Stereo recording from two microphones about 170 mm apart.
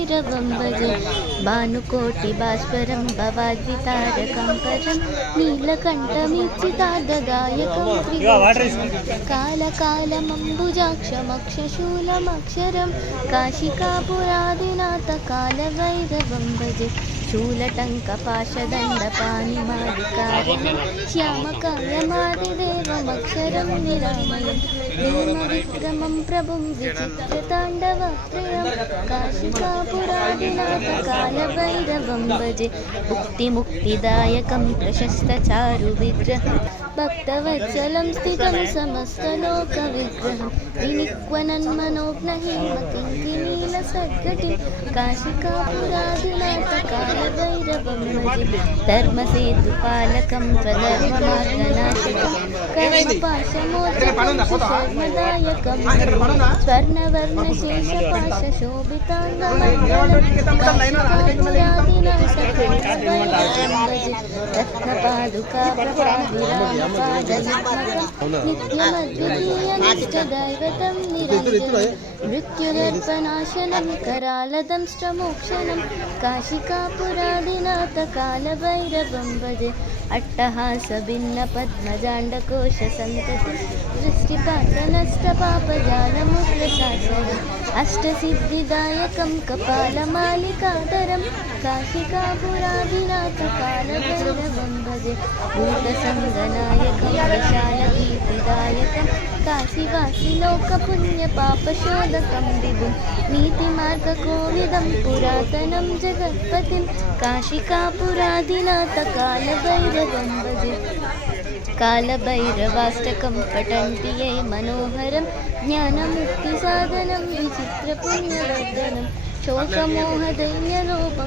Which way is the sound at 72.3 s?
20° right (ahead or behind).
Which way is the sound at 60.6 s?
10° left (ahead or behind).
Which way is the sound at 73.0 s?
20° right (ahead or behind).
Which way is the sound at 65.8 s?
55° right (ahead or behind).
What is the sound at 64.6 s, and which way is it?
Child singing, 15° right (ahead or behind).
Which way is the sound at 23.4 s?
15° right (ahead or behind).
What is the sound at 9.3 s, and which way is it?
Speech, 20° right (ahead or behind).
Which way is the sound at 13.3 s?
10° right (ahead or behind).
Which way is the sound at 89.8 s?
15° right (ahead or behind).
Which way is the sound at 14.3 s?
20° right (ahead or behind).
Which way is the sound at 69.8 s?
65° left (ahead or behind).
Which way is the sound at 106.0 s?
15° right (ahead or behind).